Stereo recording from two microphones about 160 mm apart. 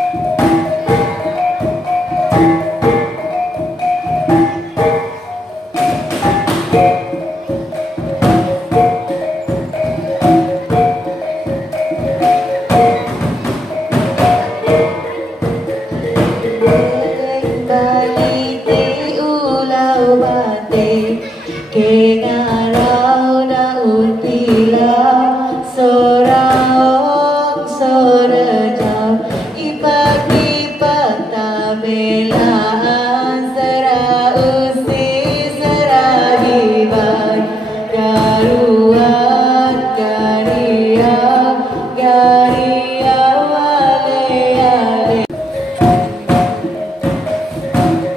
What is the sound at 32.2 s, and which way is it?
Music, centre (ahead or behind).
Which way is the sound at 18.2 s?
Centre (ahead or behind).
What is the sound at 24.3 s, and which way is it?
Music, centre (ahead or behind).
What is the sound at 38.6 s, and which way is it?
Music, centre (ahead or behind).